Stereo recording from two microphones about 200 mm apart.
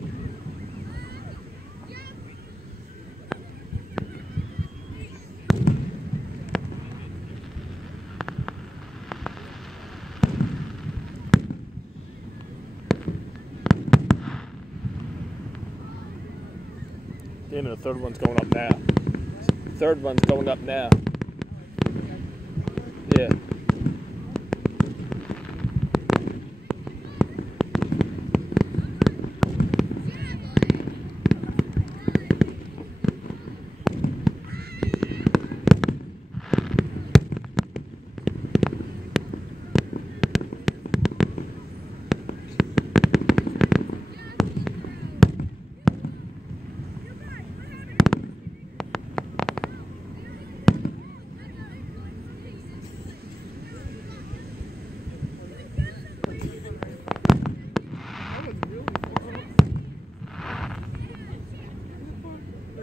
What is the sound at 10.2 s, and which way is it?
Fireworks, centre (ahead or behind).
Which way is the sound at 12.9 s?
Centre (ahead or behind).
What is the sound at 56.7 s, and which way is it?
Fireworks, centre (ahead or behind).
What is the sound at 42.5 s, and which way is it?
Fireworks, centre (ahead or behind).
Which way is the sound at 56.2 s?
Centre (ahead or behind).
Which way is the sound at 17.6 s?
Centre (ahead or behind).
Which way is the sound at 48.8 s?
5° left (ahead or behind).